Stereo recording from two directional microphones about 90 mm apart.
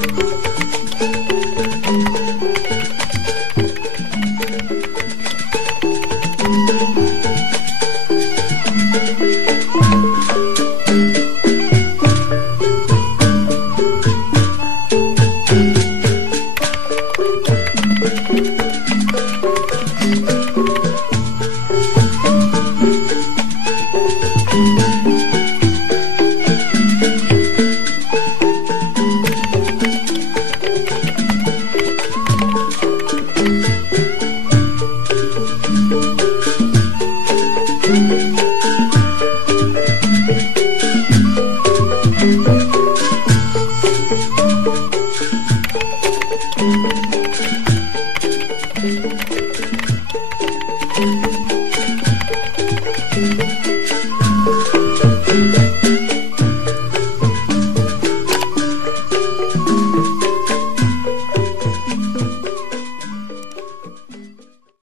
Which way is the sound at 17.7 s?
20° left (ahead or behind).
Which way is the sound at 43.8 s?
20° left (ahead or behind).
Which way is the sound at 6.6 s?
25° left (ahead or behind).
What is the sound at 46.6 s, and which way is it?
Music, 20° left (ahead or behind).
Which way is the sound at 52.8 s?
20° left (ahead or behind).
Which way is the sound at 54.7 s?
25° left (ahead or behind).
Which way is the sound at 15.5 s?
25° left (ahead or behind).